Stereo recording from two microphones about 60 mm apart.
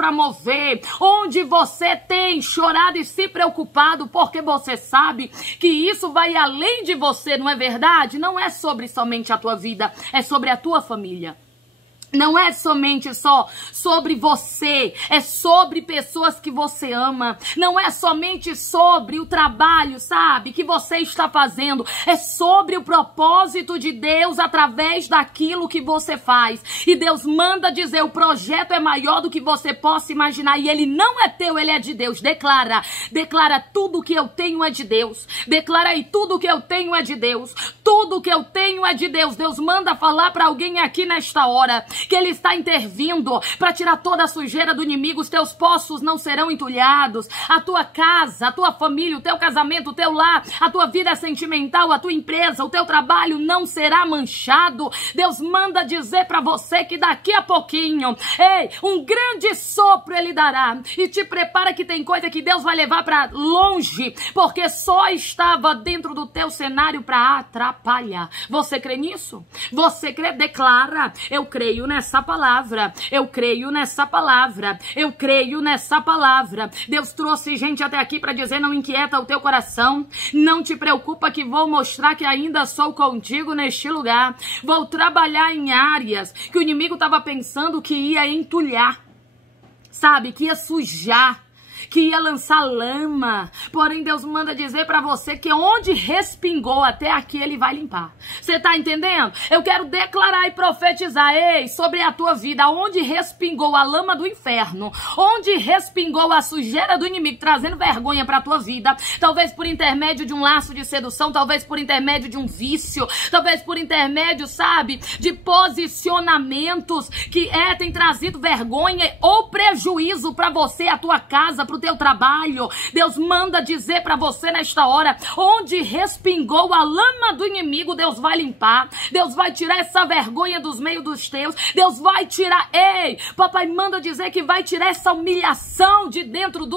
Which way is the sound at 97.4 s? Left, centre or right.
Right.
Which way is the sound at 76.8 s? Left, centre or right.
Right.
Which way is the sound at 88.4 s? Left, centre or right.
Right.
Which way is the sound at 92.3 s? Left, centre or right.
Right.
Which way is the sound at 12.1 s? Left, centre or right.
Right.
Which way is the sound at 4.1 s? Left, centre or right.
Right.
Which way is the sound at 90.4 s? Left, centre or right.
Right.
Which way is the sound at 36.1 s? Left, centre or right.
Right.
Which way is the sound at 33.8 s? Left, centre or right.
Right.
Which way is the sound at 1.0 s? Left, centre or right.
Right.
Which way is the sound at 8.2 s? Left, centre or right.
Right.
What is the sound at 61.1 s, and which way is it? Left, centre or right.
A woman's voice, right.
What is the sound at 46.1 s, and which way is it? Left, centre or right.
A woman's voice, right.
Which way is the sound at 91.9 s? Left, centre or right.
Right.